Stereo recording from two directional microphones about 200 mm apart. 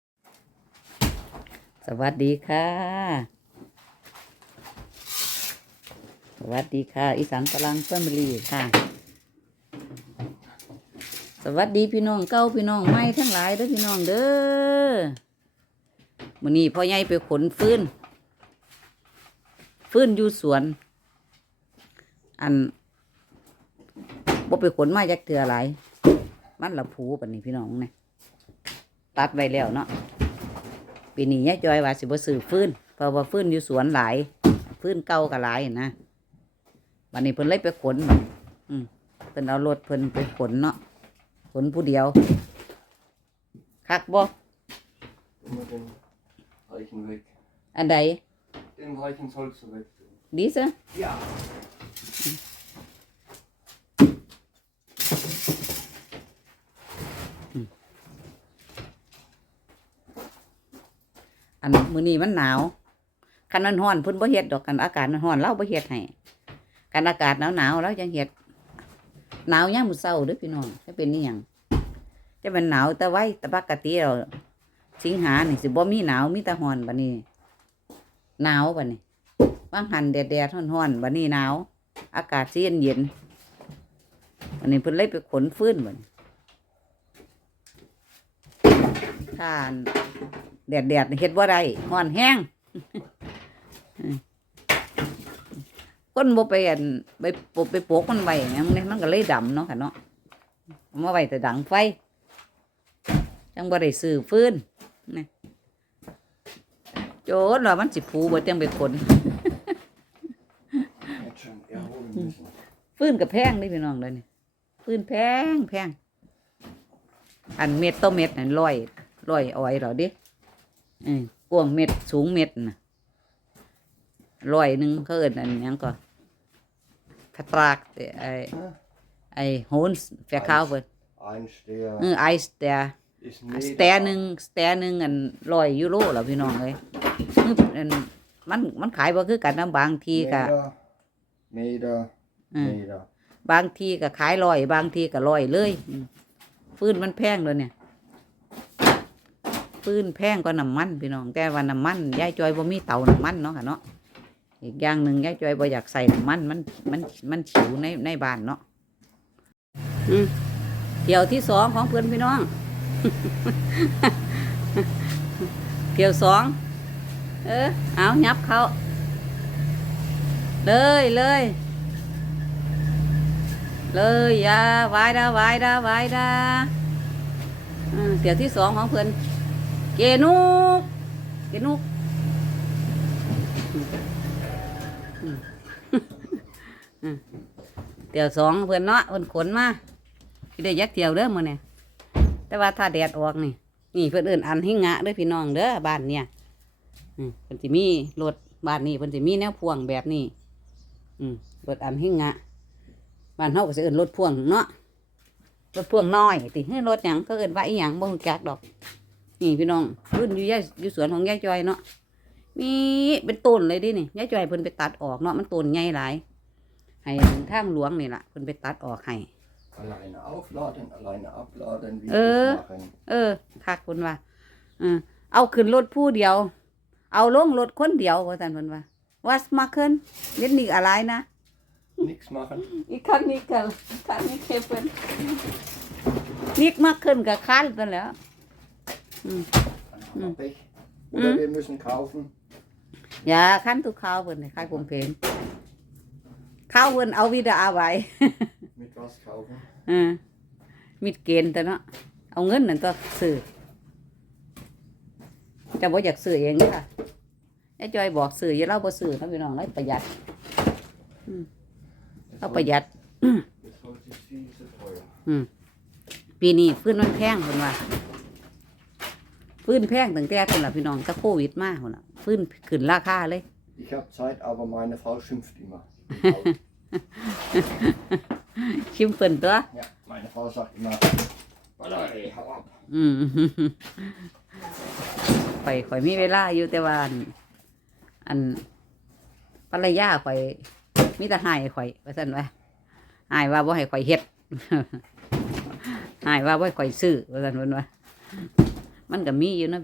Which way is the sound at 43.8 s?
10° left (ahead or behind).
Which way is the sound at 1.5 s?
5° left (ahead or behind).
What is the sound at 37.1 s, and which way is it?
Speech, 5° left (ahead or behind).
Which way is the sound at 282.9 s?
5° left (ahead or behind).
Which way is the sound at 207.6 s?
5° right (ahead or behind).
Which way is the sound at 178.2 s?
5° right (ahead or behind).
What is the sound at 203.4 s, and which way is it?
Speech, 20° left (ahead or behind).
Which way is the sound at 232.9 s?
15° left (ahead or behind).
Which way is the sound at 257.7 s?
5° left (ahead or behind).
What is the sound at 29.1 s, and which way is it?
Speech, 5° left (ahead or behind).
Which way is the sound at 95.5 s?
Centre (ahead or behind).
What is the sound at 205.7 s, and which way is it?
Speech, 5° right (ahead or behind).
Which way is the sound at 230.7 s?
15° left (ahead or behind).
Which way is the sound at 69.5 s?
20° left (ahead or behind).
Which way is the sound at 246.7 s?
10° left (ahead or behind).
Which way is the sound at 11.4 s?
10° left (ahead or behind).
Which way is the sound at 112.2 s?
10° left (ahead or behind).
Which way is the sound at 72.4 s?
10° left (ahead or behind).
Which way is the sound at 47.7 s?
20° left (ahead or behind).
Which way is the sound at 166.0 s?
Centre (ahead or behind).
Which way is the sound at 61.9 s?
15° left (ahead or behind).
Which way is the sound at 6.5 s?
5° left (ahead or behind).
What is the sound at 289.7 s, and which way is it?
Speech, 10° left (ahead or behind).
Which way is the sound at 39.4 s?
10° left (ahead or behind).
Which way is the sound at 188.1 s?
5° right (ahead or behind).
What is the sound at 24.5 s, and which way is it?
Speech, 10° left (ahead or behind).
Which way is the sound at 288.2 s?
15° left (ahead or behind).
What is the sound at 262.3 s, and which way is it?
Speech, 5° left (ahead or behind).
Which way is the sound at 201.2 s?
15° left (ahead or behind).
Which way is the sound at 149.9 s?
Centre (ahead or behind).